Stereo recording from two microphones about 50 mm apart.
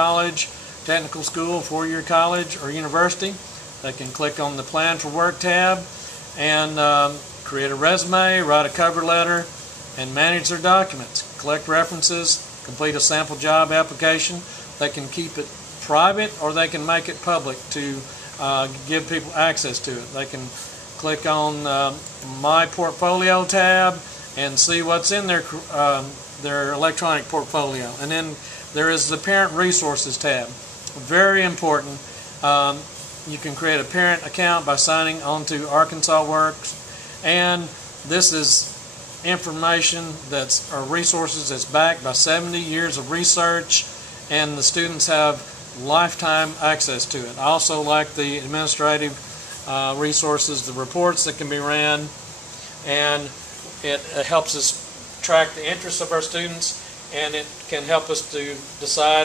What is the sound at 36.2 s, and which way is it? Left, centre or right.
Speech, left.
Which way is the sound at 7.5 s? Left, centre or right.
Left.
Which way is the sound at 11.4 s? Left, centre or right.
Left.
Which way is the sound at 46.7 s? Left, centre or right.
Left.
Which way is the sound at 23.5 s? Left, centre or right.
Left.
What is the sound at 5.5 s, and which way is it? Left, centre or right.
Speech, left.